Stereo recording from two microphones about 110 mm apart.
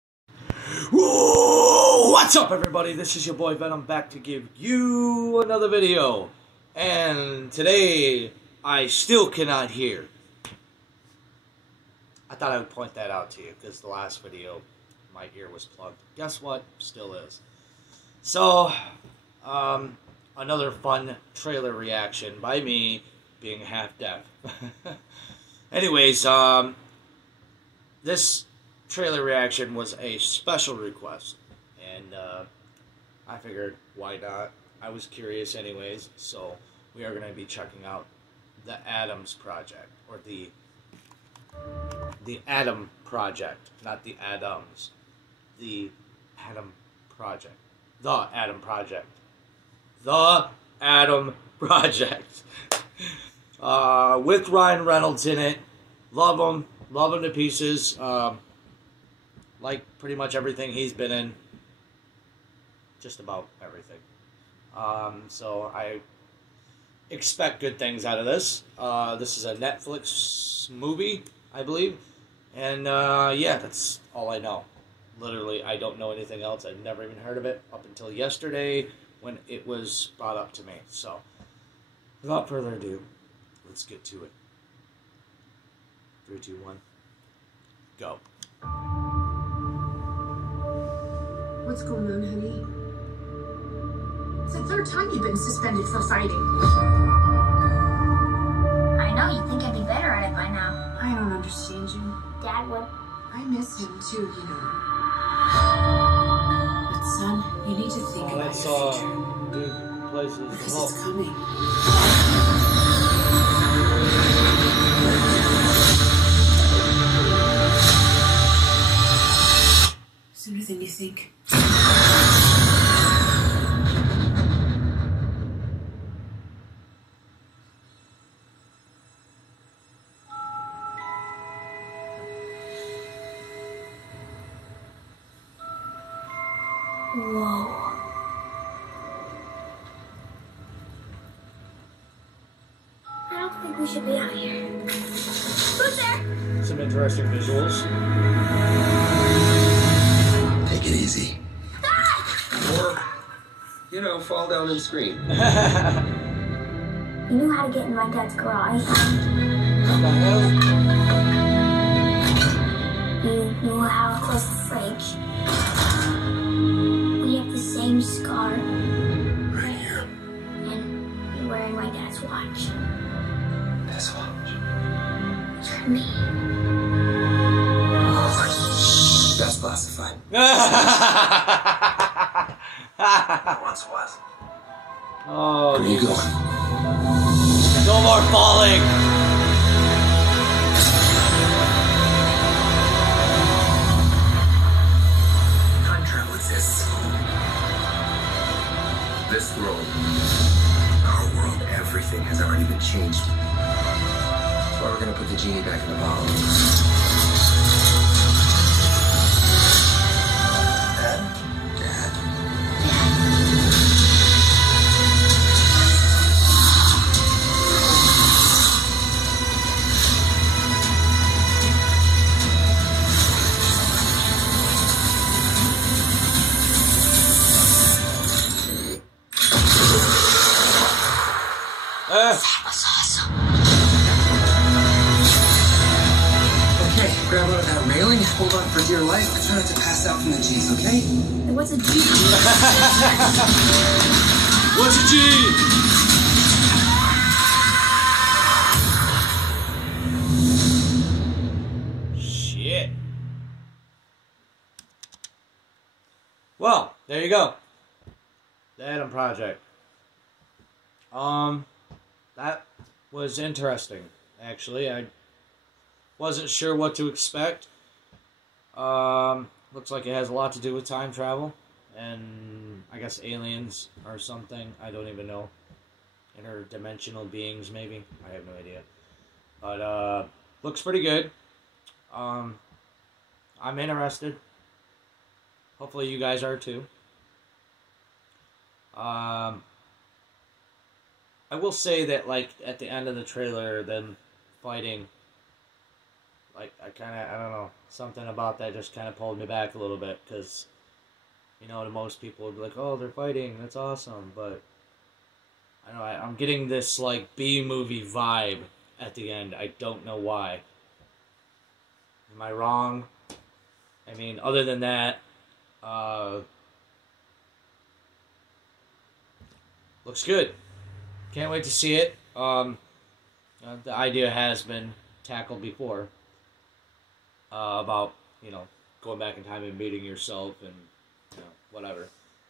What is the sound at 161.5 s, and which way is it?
Music, 30° left (ahead or behind).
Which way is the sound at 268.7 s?
15° left (ahead or behind).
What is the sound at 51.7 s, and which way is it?
A man's voice, 15° left (ahead or behind).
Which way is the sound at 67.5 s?
20° left (ahead or behind).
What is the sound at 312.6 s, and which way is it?
Speech, 15° left (ahead or behind).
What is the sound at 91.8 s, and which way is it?
Speech, 30° left (ahead or behind).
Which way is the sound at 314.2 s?
15° left (ahead or behind).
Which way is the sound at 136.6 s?
40° left (ahead or behind).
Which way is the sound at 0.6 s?
25° left (ahead or behind).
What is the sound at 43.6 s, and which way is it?
Speech, 20° left (ahead or behind).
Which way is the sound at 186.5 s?
30° left (ahead or behind).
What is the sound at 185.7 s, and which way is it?
Speech, 30° left (ahead or behind).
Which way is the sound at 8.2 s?
5° left (ahead or behind).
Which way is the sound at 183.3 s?
25° left (ahead or behind).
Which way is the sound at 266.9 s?
90° right.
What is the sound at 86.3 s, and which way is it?
Speech, 20° left (ahead or behind).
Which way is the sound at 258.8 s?
20° left (ahead or behind).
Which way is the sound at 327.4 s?
15° left (ahead or behind).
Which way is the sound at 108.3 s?
30° left (ahead or behind).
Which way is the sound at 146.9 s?
70° left (ahead or behind).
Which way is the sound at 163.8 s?
30° left (ahead or behind).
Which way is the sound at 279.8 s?
15° left (ahead or behind).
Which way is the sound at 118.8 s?
30° left (ahead or behind).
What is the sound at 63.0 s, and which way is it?
Speech, 20° left (ahead or behind).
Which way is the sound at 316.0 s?
20° left (ahead or behind).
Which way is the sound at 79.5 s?
15° left (ahead or behind).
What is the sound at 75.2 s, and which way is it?
A man's voice, 90° right.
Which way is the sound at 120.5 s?
35° left (ahead or behind).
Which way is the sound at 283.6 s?
15° left (ahead or behind).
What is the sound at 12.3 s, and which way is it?
Speech, 20° left (ahead or behind).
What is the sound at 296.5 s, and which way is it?
Speech, 15° left (ahead or behind).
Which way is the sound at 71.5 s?
20° left (ahead or behind).